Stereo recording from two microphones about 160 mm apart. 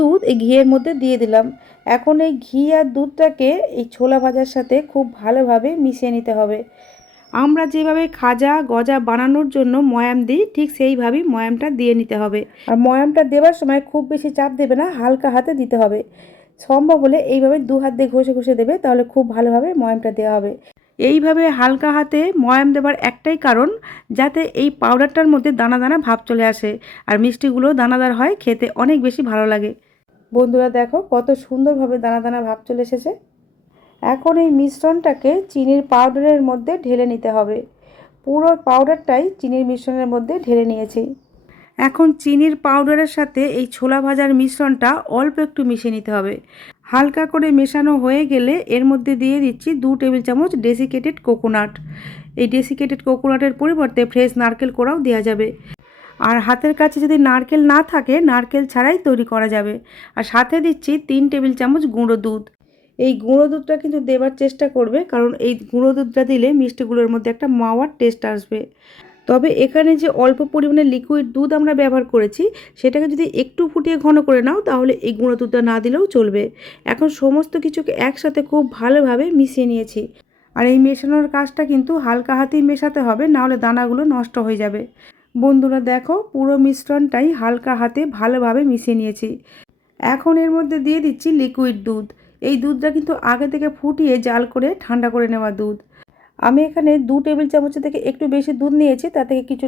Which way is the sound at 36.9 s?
55° left (ahead or behind).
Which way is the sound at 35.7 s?
65° left (ahead or behind).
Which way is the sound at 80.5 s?
15° left (ahead or behind).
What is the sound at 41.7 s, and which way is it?
Speech, 10° left (ahead or behind).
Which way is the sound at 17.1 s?
15° left (ahead or behind).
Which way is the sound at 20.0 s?
15° left (ahead or behind).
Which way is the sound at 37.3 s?
50° left (ahead or behind).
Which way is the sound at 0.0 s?
5° left (ahead or behind).